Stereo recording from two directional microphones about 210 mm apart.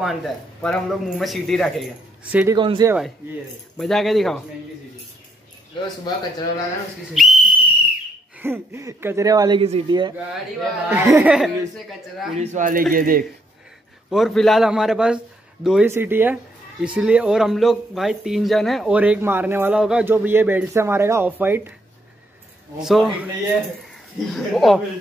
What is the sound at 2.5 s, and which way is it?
Speech, 20° right (ahead or behind).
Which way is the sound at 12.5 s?
40° right (ahead or behind).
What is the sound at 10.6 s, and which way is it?
Speech, 10° right (ahead or behind).